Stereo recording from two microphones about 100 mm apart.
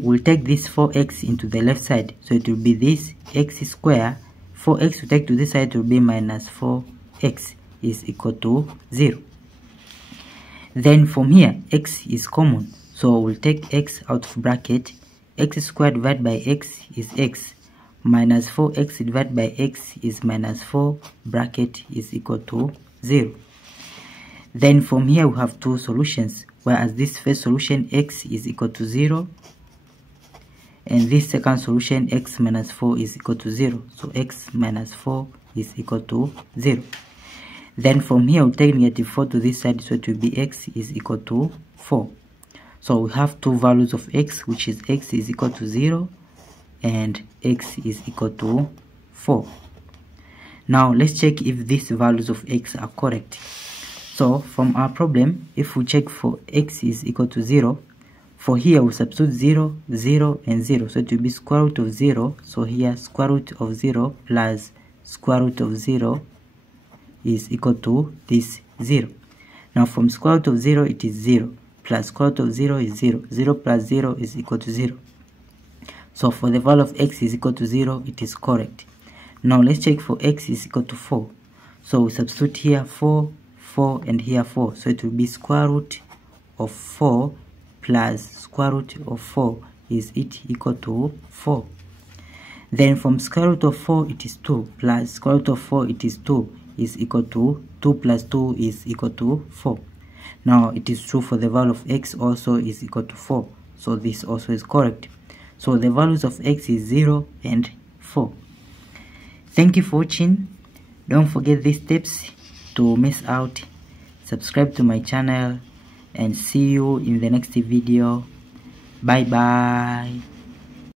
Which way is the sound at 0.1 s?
15° right (ahead or behind).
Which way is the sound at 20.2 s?
15° right (ahead or behind).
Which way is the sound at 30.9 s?
10° right (ahead or behind).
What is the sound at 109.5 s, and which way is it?
Speech, 10° right (ahead or behind).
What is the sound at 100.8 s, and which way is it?
Speech, 30° right (ahead or behind).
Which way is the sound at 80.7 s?
20° right (ahead or behind).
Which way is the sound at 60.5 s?
20° right (ahead or behind).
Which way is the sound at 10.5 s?
10° right (ahead or behind).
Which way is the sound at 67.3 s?
20° right (ahead or behind).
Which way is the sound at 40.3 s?
20° right (ahead or behind).